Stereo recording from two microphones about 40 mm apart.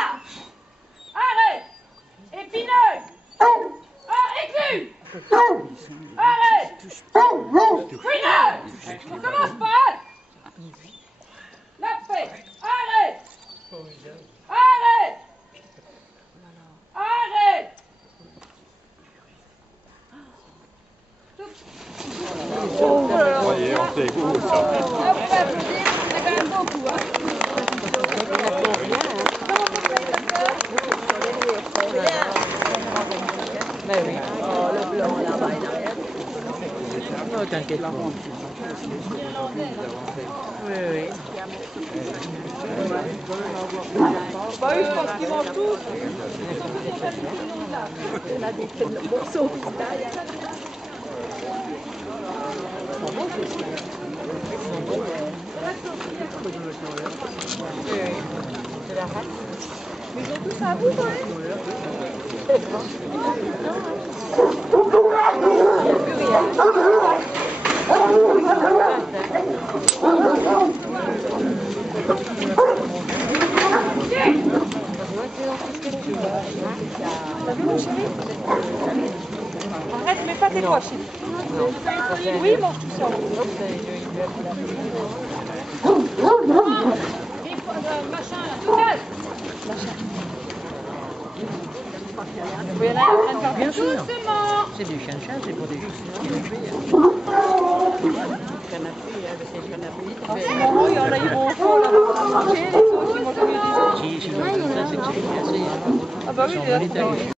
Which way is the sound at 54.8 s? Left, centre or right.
Centre.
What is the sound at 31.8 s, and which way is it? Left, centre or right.
Run, centre.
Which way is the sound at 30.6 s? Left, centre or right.
Right.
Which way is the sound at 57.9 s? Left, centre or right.
Centre.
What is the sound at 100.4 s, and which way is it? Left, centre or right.
Speech, centre.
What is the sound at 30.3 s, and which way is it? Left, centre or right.
Run, centre.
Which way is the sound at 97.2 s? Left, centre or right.
Centre.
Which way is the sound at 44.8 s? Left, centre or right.
Centre.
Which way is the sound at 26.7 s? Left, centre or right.
Centre.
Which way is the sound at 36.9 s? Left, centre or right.
Centre.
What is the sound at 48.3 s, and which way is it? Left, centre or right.
Speech, centre.